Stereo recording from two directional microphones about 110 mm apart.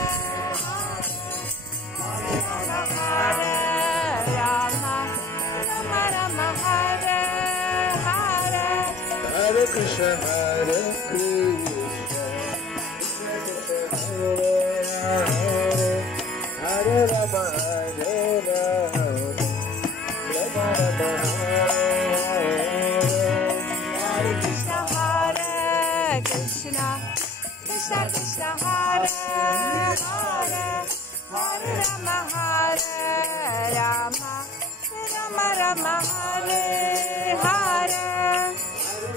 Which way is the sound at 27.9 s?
25° left (ahead or behind).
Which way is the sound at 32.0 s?
20° left (ahead or behind).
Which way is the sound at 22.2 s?
25° left (ahead or behind).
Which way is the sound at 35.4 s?
20° left (ahead or behind).